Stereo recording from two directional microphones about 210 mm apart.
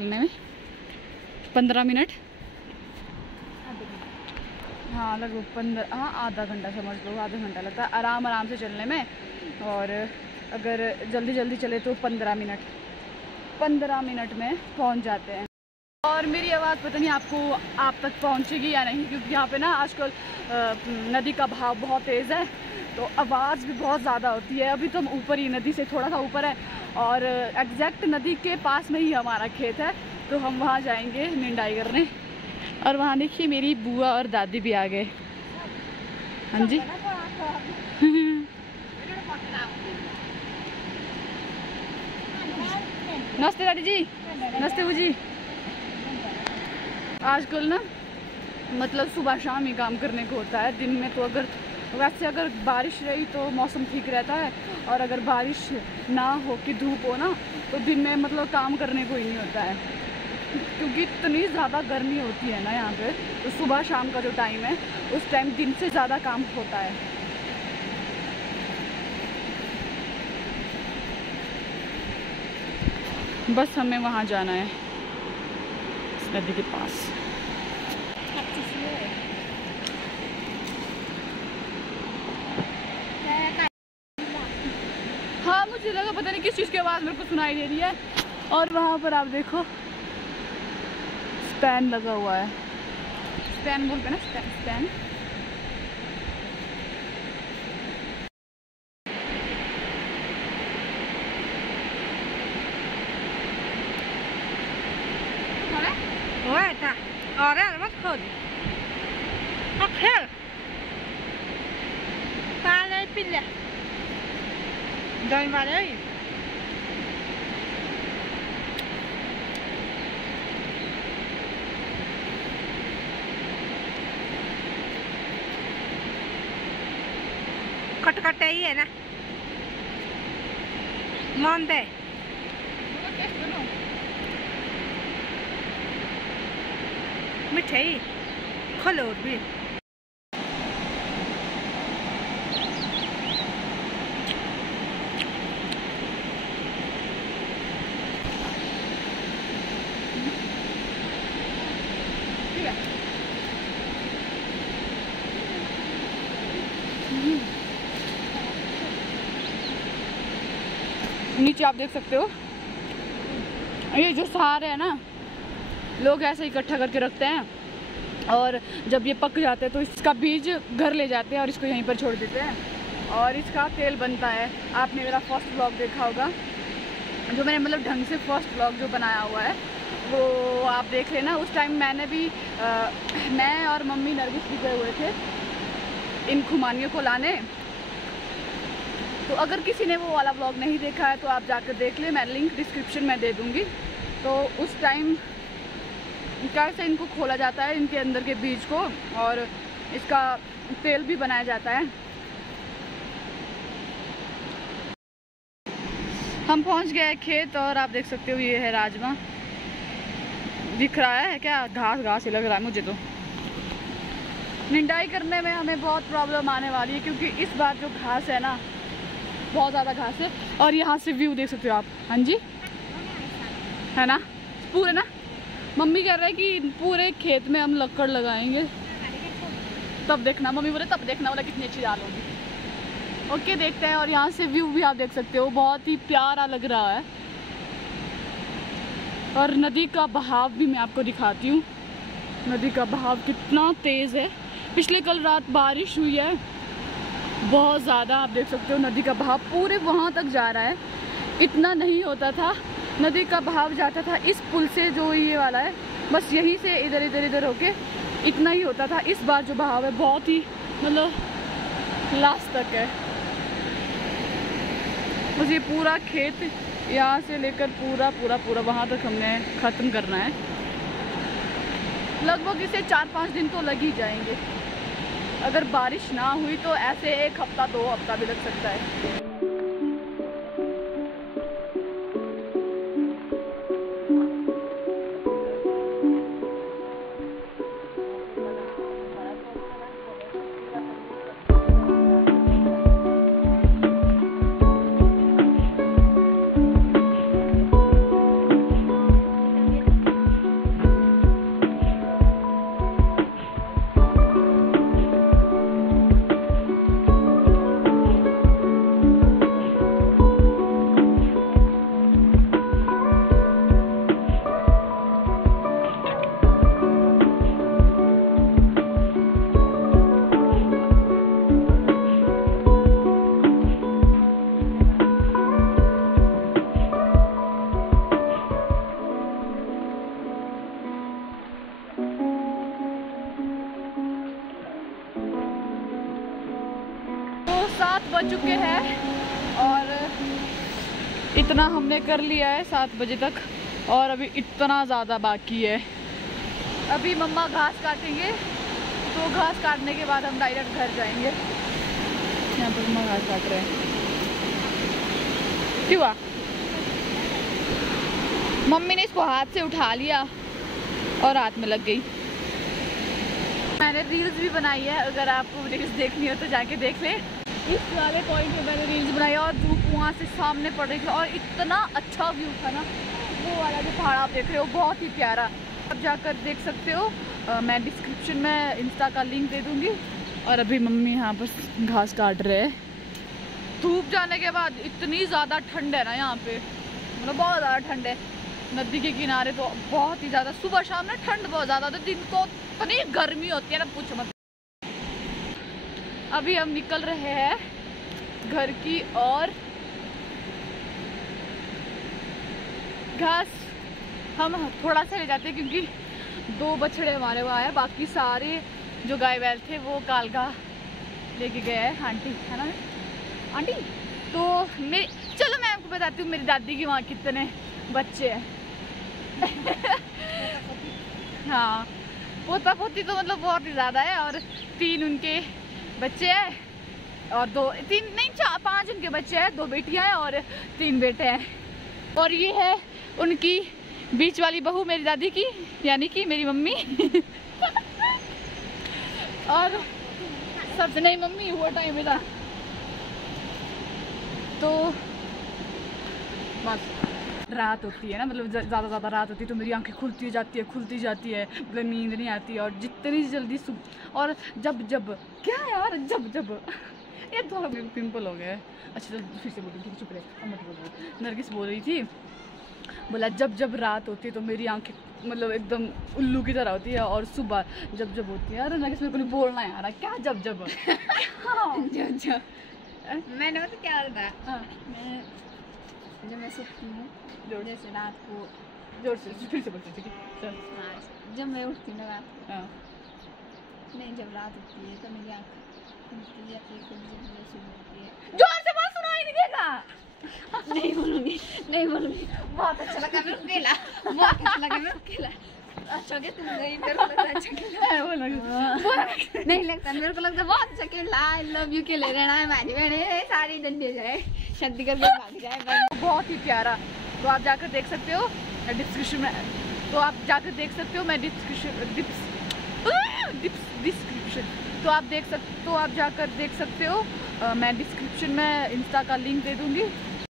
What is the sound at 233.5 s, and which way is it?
Speech, 10° left (ahead or behind).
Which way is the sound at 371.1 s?
Centre (ahead or behind).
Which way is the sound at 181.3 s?
5° left (ahead or behind).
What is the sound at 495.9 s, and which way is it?
A woman's voice, 20° left (ahead or behind).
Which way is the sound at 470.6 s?
45° left (ahead or behind).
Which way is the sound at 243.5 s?
35° right (ahead or behind).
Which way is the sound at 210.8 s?
5° left (ahead or behind).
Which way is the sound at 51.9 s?
10° left (ahead or behind).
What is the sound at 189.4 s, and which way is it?
Speech, 5° left (ahead or behind).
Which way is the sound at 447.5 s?
5° left (ahead or behind).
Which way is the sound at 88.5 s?
15° left (ahead or behind).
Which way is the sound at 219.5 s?
20° left (ahead or behind).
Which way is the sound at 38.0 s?
25° left (ahead or behind).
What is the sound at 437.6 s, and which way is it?
A woman's voice, 25° left (ahead or behind).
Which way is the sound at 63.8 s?
10° left (ahead or behind).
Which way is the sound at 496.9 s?
15° left (ahead or behind).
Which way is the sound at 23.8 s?
10° left (ahead or behind).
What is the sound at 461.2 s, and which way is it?
Speech, 5° left (ahead or behind).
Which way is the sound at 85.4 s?
Centre (ahead or behind).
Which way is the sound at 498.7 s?
5° left (ahead or behind).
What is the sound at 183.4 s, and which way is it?
Speech, 10° left (ahead or behind).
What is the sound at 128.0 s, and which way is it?
Speech, centre (ahead or behind).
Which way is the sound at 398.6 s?
Centre (ahead or behind).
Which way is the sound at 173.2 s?
10° left (ahead or behind).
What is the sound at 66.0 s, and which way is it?
Speech, 10° left (ahead or behind).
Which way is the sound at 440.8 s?
20° left (ahead or behind).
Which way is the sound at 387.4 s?
10° left (ahead or behind).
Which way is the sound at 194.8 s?
15° left (ahead or behind).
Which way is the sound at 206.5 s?
5° left (ahead or behind).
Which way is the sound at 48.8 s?
5° left (ahead or behind).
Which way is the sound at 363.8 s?
10° left (ahead or behind).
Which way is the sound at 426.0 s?
5° left (ahead or behind).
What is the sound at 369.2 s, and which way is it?
Speech, 10° left (ahead or behind).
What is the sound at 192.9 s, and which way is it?
Speech, 5° left (ahead or behind).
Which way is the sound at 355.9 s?
10° right (ahead or behind).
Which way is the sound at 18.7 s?
5° left (ahead or behind).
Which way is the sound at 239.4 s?
20° left (ahead or behind).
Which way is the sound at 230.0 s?
15° left (ahead or behind).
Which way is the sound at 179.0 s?
10° left (ahead or behind).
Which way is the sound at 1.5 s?
40° right (ahead or behind).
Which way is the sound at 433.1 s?
Centre (ahead or behind).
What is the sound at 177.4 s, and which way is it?
Speech, 5° left (ahead or behind).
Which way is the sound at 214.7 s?
5° left (ahead or behind).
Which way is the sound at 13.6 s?
10° left (ahead or behind).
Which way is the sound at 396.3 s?
5° left (ahead or behind).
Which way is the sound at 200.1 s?
5° left (ahead or behind).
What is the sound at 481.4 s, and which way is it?
A woman's voice, 20° left (ahead or behind).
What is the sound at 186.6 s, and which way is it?
Speech, 5° left (ahead or behind).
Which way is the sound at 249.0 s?
15° right (ahead or behind).